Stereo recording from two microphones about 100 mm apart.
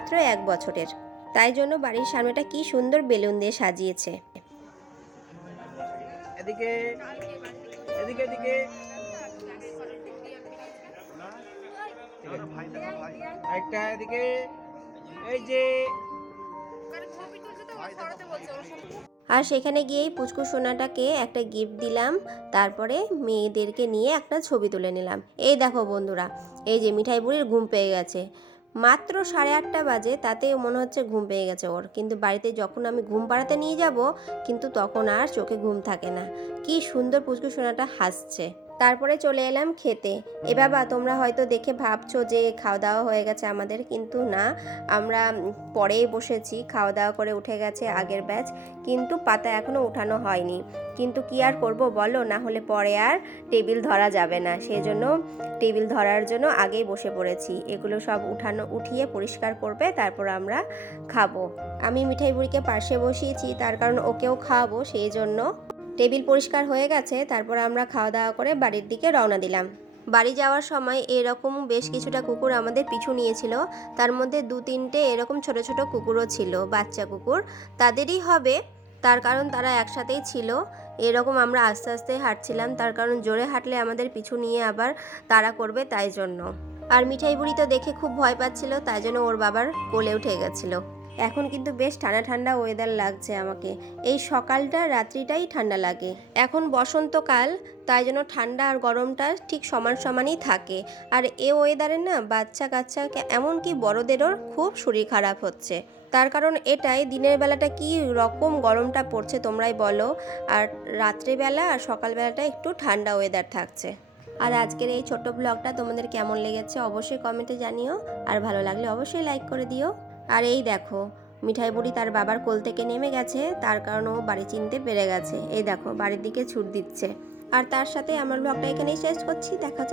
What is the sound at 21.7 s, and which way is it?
A woman's voice, 55° right (ahead or behind).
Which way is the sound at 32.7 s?
35° right (ahead or behind).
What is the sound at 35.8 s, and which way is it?
A woman's voice, 60° right (ahead or behind).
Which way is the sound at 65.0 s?
40° right (ahead or behind).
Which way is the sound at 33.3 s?
50° right (ahead or behind).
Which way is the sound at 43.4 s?
40° right (ahead or behind).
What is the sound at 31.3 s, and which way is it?
A woman's voice, 50° right (ahead or behind).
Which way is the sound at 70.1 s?
40° right (ahead or behind).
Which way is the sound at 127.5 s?
50° right (ahead or behind).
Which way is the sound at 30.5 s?
30° right (ahead or behind).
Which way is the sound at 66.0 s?
50° right (ahead or behind).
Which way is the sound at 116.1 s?
65° right (ahead or behind).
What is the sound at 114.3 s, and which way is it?
Speech, 50° right (ahead or behind).